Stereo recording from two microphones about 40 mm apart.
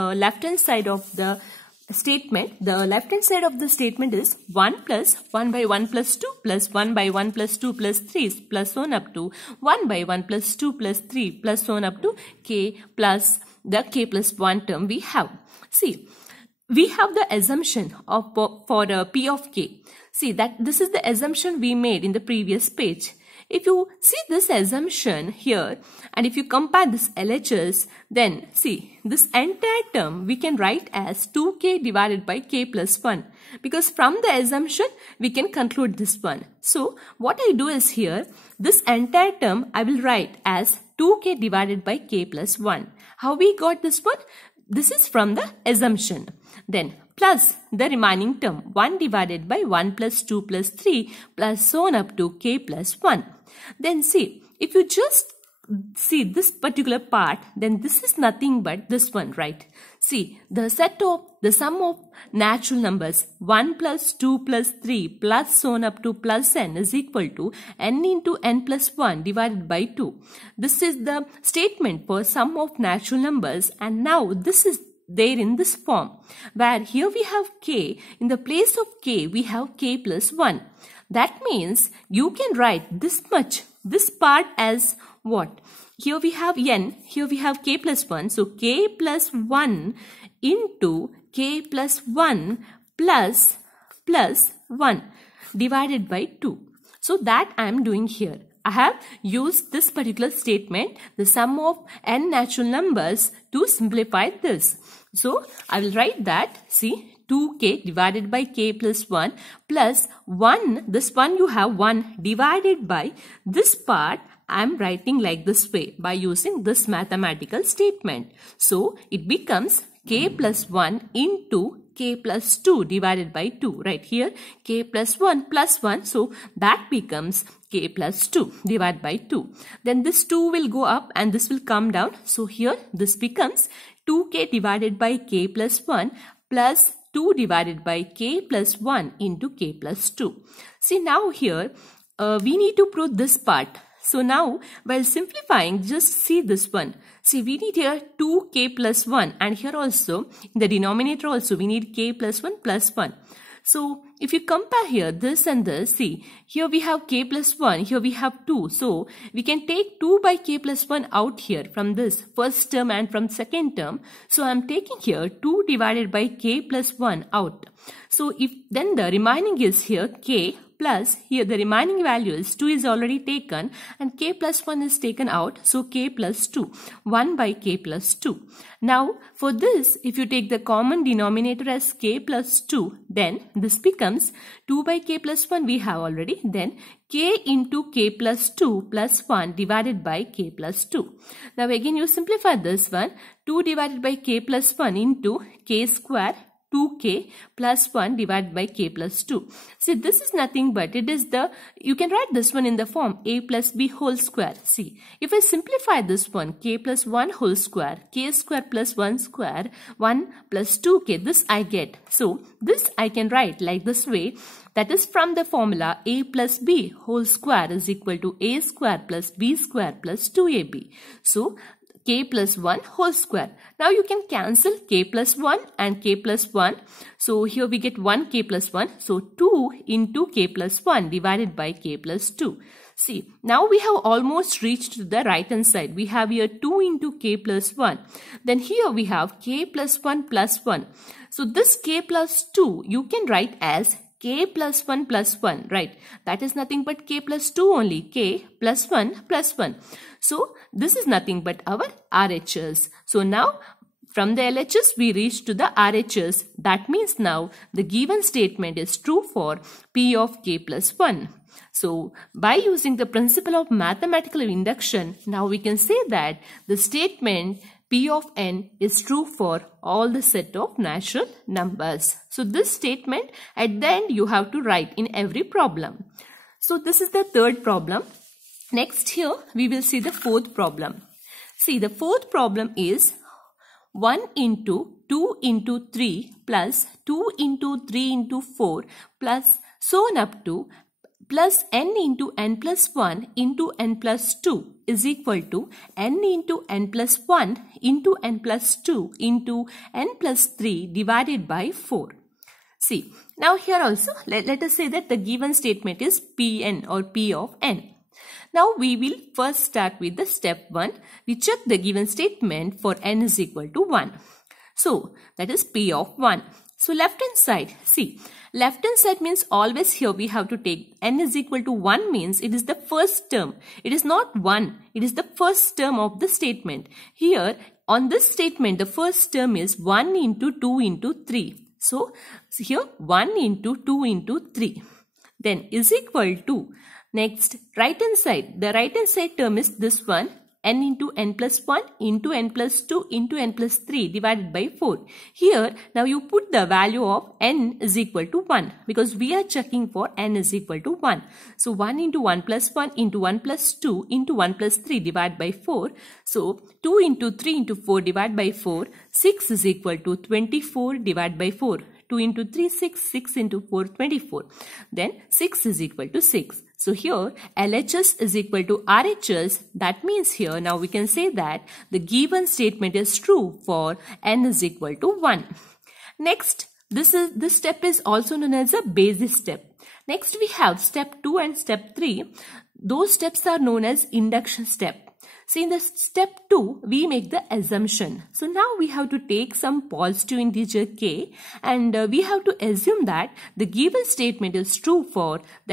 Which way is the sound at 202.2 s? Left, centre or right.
Centre.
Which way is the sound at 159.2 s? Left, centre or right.
Centre.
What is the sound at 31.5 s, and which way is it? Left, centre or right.
A woman's voice, centre.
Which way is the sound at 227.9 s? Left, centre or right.
Centre.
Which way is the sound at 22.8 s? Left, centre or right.
Centre.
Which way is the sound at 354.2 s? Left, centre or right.
Right.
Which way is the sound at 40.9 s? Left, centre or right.
Left.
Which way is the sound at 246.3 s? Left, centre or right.
Centre.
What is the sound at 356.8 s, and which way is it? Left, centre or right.
A woman's voice, centre.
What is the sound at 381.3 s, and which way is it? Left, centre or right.
A woman's voice, right.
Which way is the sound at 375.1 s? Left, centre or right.
Right.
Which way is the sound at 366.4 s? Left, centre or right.
Right.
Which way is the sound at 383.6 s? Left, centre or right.
Right.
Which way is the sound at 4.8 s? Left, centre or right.
Centre.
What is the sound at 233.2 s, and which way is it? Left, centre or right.
A woman's voice, left.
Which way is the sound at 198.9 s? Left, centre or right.
Centre.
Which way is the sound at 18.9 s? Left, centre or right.
Centre.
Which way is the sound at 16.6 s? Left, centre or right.
Centre.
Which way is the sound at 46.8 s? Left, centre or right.
Centre.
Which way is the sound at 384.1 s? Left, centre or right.
Right.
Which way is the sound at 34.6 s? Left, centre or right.
Centre.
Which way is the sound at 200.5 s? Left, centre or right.
Centre.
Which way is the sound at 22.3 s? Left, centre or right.
Right.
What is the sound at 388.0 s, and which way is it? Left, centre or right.
A woman's voice, right.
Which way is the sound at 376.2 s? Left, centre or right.
Centre.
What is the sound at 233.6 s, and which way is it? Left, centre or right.
A woman's voice, centre.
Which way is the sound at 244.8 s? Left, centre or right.
Centre.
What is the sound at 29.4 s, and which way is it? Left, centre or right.
A woman's voice, centre.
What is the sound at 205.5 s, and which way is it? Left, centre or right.
A woman's voice, centre.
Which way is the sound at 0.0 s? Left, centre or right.
Centre.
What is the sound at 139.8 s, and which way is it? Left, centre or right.
A woman's voice, centre.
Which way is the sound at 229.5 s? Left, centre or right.
Left.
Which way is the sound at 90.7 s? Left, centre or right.
Centre.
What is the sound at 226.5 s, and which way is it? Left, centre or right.
A woman's voice, centre.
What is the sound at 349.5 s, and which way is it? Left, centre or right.
A woman's voice, right.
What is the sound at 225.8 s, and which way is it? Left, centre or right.
A woman's voice, left.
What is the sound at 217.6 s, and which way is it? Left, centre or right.
A woman's voice, left.